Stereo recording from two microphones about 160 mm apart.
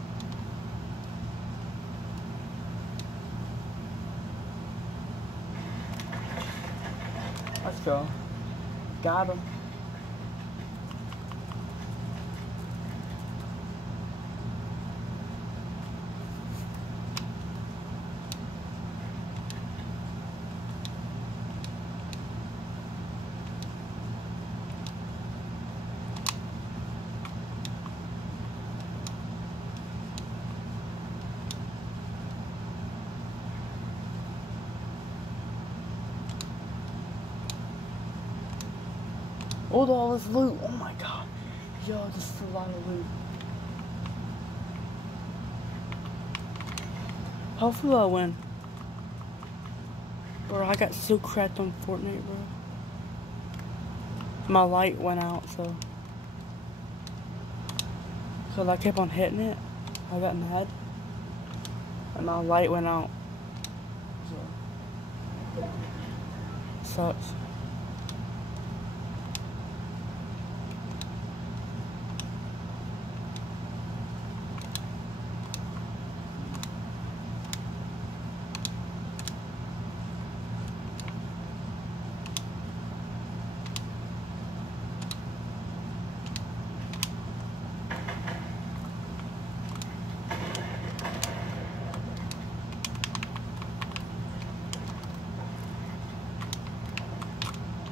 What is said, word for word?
Let's go. Got him. Oh, all this loot. Oh my god. Yo, this is a lot of loot. Hopefully I'll win. Bro, I got so cracked on Fortnite, bro. My light went out, so. Cause I kept on hitting it. I got mad. And my light went out. So. Sucks.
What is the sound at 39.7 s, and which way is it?
Speech, 30° left (ahead or behind).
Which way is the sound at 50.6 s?
45° left (ahead or behind).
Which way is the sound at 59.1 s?
40° left (ahead or behind).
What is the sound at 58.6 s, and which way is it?
Speech, 35° left (ahead or behind).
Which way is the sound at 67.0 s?
35° left (ahead or behind).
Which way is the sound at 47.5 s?
35° left (ahead or behind).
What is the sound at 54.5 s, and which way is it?
Speech, 45° left (ahead or behind).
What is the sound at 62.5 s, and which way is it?
Speech, 35° left (ahead or behind).